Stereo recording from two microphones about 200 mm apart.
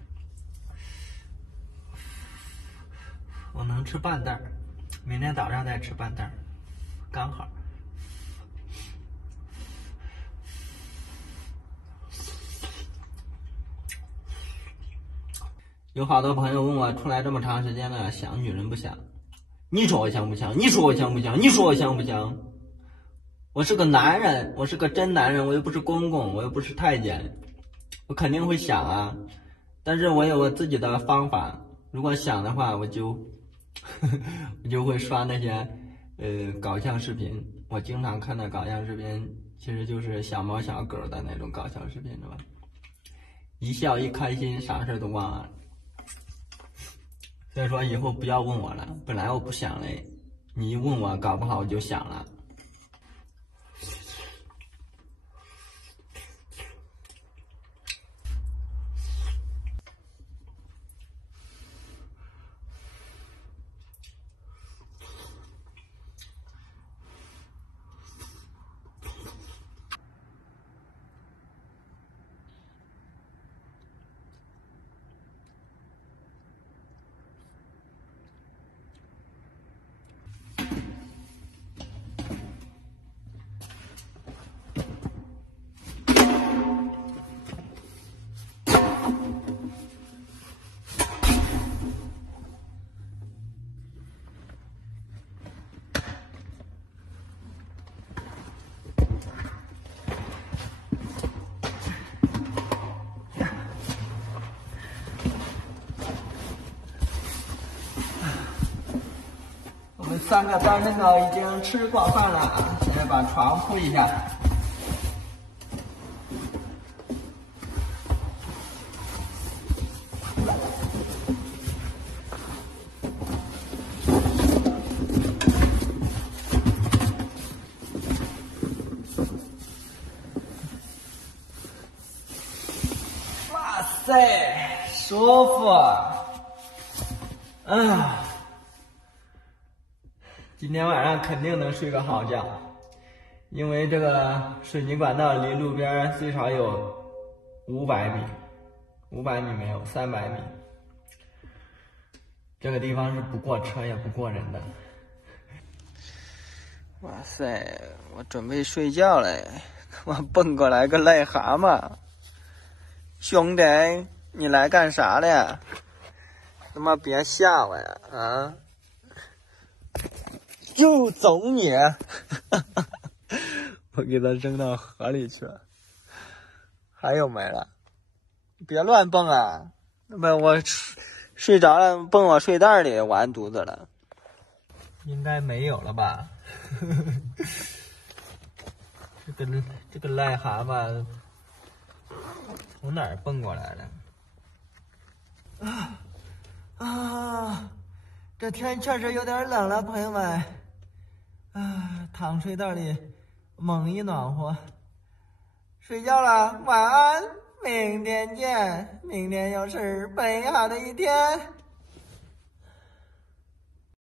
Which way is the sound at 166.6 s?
15° right (ahead or behind).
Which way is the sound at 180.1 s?
5° right (ahead or behind).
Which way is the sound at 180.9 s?
15° left (ahead or behind).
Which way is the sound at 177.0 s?
15° right (ahead or behind).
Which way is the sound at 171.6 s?
15° right (ahead or behind).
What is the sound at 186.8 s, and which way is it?
Speech, 10° right (ahead or behind).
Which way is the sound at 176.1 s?
Centre (ahead or behind).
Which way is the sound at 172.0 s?
Centre (ahead or behind).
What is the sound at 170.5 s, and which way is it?
Speech, 45° right (ahead or behind).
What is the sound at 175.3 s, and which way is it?
Speech, 20° right (ahead or behind).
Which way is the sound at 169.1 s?
20° right (ahead or behind).